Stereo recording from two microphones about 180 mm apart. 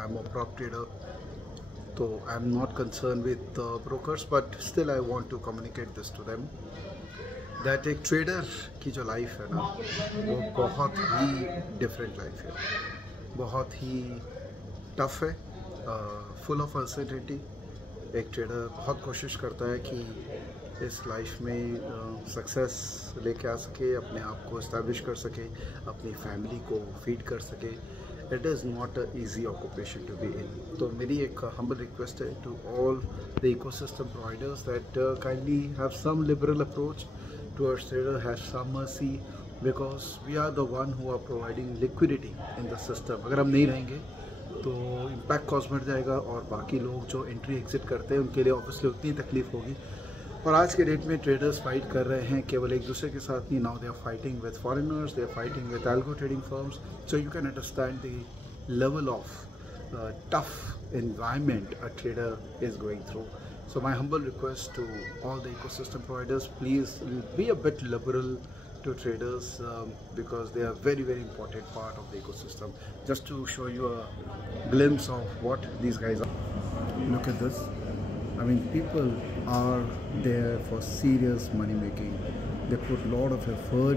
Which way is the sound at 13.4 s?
5° right (ahead or behind).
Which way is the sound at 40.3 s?
5° right (ahead or behind).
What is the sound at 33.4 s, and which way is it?
Speech, 5° right (ahead or behind).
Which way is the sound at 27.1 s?
15° right (ahead or behind).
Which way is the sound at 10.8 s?
5° right (ahead or behind).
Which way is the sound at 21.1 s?
5° right (ahead or behind).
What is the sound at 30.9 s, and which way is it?
Speech, 10° right (ahead or behind).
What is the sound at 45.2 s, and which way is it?
A man's voice, 5° right (ahead or behind).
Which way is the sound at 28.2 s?
10° right (ahead or behind).